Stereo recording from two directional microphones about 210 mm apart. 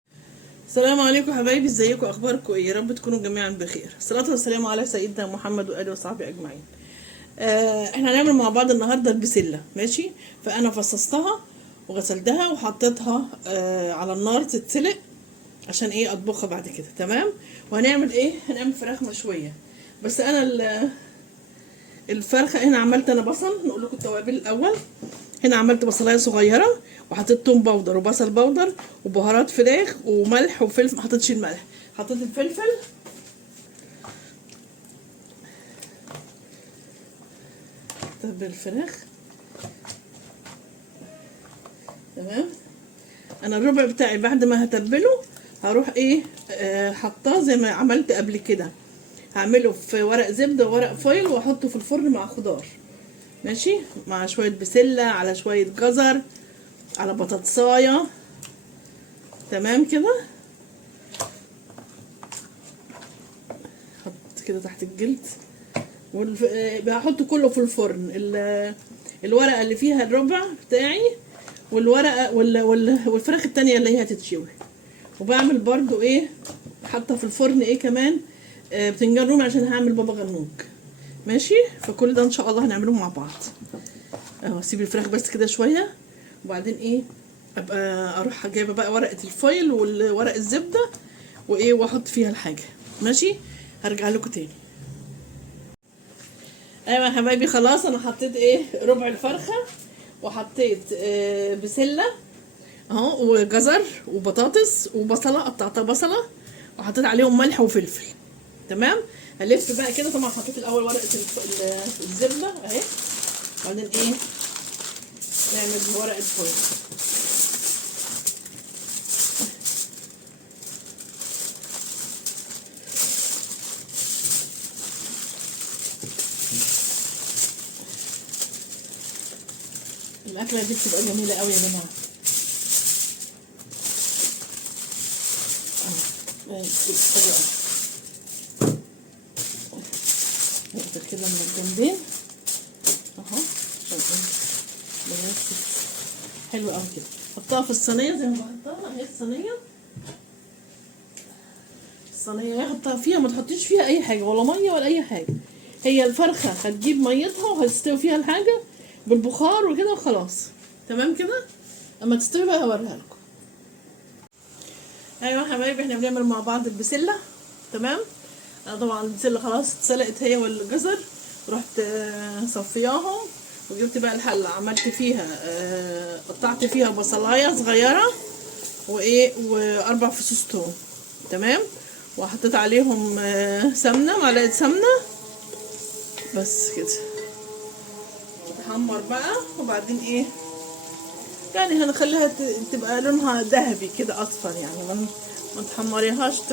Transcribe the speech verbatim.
السلام عليكم حبايبي، ازيكم؟ اخباركم ايه؟ يا رب تكونوا جميعا بخير. الصلاه والسلام على سيدنا محمد واله وصحبه اجمعين. آه احنا هنعمل مع بعض النهارده البسله، ماشي؟ فانا فصصتها وغسلتها وحطيتها آه على النار تتسلق عشان ايه اطبخها بعد كده، تمام؟ وهنعمل ايه؟ هنعمل فراخ مشويه. بس انا الفرخه هنا عملت انا بصل، نقول لكم التوابل الاول. هنا عملت بصلايه صغيره وحطيت توم باودر وبصل باودر وبهارات فراخ وملح وفلفل. ما حطيتش الملح، حطيت الفلفل طب الفراخ تمام. انا الربع بتاعي بعد ما هتبله هروح ايه آه حطاه زي ما عملت قبل كده، هعمله في ورق زبده وورق فويل واحطه في الفرن مع خضار، ماشي؟ مع شويه بسله على شويه جزر على بطاطسايه، تمام كده. حط كده تحت الجلد والف... هحطه كله في الفرن. ال... الورقه اللي فيها الربع بتاعي والورقه وال... وال... والفراخ التانية اللي هي هتتشوي. وبعمل برضو ايه حاطه في الفرن ايه كمان آه بتنجان رومي عشان هعمل بابا غنوج، ماشي؟ فكل ده ان شاء الله هنعمله مع بعض. اهو اسيب الفراخ بس كده شويه وبعدين ايه ابقى اروح جايبه بقى ورقه الفويل والورق الزبده وايه واحط فيها الحاجه، ماشي؟ هرجع لكم تاني. ايوه يا حبايبي، خلاص انا حطيت ايه ربع الفرخه وحطيت آه بسله اهو وجزر وبطاطس وبصله، قطعتها بصله وحطيت عليهم ملح وفلفل، تمام. هلف بقى كده. طبعا حطيت الاول ورقه الزبده اهي، وبعدين ايه نعمل ورقه فويل. الاكله دي بتبقى جميله قوي يا جماعه. نقدر كده من الجنبين اهو عشان بس حلو قوي كده. حطها في الصينيه زي ما بحطها اهي. الصينيه الصينيه حطها فيها، ما تحطيش فيها اي حاجه ولا ميه ولا اي حاجه. هي الفرخه هتجيب ميتها وهتستوي فيها الحاجه بالبخار وكده وخلاص، تمام كده. اما تستوي بقى هوريها لكم. ايوه يا حبايبي، احنا بنعمل مع بعض البسله، تمام. انا طبعا البسله خلاص اتسلقت هي والجزر، رحت صفياهم وجبت بقى الحله عملت فيها قطعت فيها بصلايه صغيره وايه واربع فصوص توم، تمام. وحطيت عليهم سمنه، معلقه سمنه بس كده تتحمر بقى. وبعدين ايه يعني هنخليها تبقى لونها ذهبي كده اصفر، يعني ما تحمريهاش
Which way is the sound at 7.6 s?
25° right (ahead or behind).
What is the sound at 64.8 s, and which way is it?
Speech, 50° right (ahead or behind).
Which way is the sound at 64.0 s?
50° right (ahead or behind).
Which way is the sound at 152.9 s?
50° right (ahead or behind).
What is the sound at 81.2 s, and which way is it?
Speech, 50° right (ahead or behind).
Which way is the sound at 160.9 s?
55° right (ahead or behind).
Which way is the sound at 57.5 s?
50° right (ahead or behind).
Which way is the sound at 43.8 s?
50° right (ahead or behind).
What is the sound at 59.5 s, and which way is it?
Speech, 50° right (ahead or behind).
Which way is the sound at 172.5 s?
15° right (ahead or behind).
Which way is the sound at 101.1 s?
30° right (ahead or behind).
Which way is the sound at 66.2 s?
45° right (ahead or behind).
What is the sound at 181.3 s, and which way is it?
Speech, 45° right (ahead or behind).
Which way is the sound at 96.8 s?
35° right (ahead or behind).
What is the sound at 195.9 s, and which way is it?
Speech, 10° right (ahead or behind).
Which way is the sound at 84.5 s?
50° right (ahead or behind).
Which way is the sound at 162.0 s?
20° right (ahead or behind).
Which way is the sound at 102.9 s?
55° right (ahead or behind).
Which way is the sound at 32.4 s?
5° right (ahead or behind).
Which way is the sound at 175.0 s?
50° right (ahead or behind).